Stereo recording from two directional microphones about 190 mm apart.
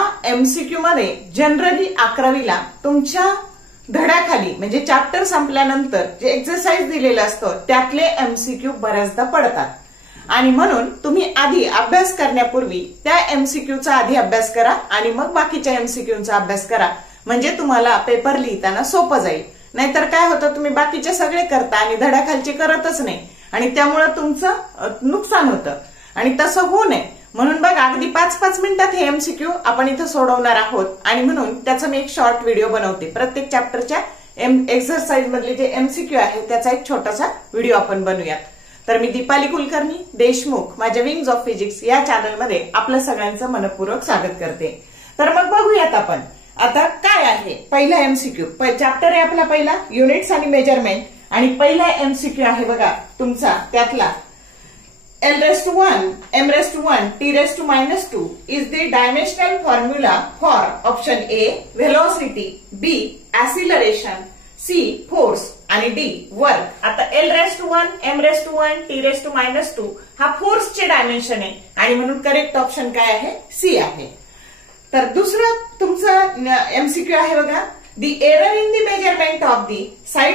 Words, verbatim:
MCQ मध्ये generally अकरावीला तुमच्या धड्याखाली म्हणजे चॅप्टर संपल्यानंतर जे एक्सरसाइज दिलेलं असतं त्यातले एमसीक्यू बऱ्याचदा पडतात आणि म्हणून तुम्ही आधी अभ्यास करण्यापूर्वी त्या एमसीक्यूचा आधी अभ्यास करा आणि मग बाकीच्या एमसीक्यूचा अभ्यास करा, म्हणजे तुम्हाला पेपर लिहिताना सोपं जाईल. नाहीतर काय होतं, तुम्ही बाकीचे सगळे करता आणि धड्याखालचे करतच नाही आणि त्यामुळे तुमचं नुकसान होतं आणि तसं होऊ नये म्हणून बघा अगदी पाच पाच मिनिटात हे एमसीक्यू आपण इथं सोडवणार आहोत आणि म्हणून त्याचा मी एक शॉर्ट व्हिडिओ बनवते. प्रत्येक चॅप्टरच्या एक्सरसाइज मधले जे एमसीक्यू आहे त्याचा एक छोटासा व्हिडिओ आपण बनवूयात. तर मी दीपाली कुलकर्णी देशमुख माझ्या विंग्स ऑफ फिजिक्स या चॅनलमध्ये आपलं सगळ्यांचं मनपूर्वक स्वागत करते. तर मग बघूयात आपण आता काय आहे पहिला एमसीक्यू. चॅप्टर आहे आपला पहिला युनिट्स आणि मेजरमेंट आणि पहिला एमसीक्यू आहे बघा तुमचा त्यातला L raise to one M raise to one T raise to minus two is the dimensional formula for option A velocity, B ऍसिलरेशन, C force आणि डी वर्क. आता L raise to one M raise to one T raise to minus two हा फोर्सचे dimension आहे आणि म्हणून correct option काय आहे C आहे. तर दुसरं तुमचं एमसीक्यू आहे बघा the error in the measurement of the side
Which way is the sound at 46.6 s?
30° right (ahead or behind).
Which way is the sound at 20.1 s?
Centre (ahead or behind).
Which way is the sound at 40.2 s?
Centre (ahead or behind).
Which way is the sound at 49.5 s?
40° right (ahead or behind).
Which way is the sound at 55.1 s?
40° right (ahead or behind).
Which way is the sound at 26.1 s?
Centre (ahead or behind).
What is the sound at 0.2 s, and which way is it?
A woman's voice, 5° right (ahead or behind).